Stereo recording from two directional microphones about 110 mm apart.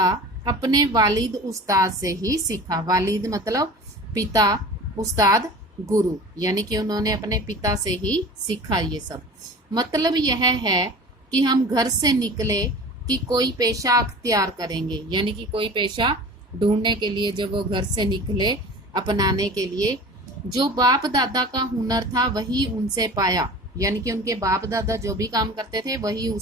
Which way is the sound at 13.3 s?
35° right (ahead or behind).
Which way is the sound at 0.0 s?
35° right (ahead or behind).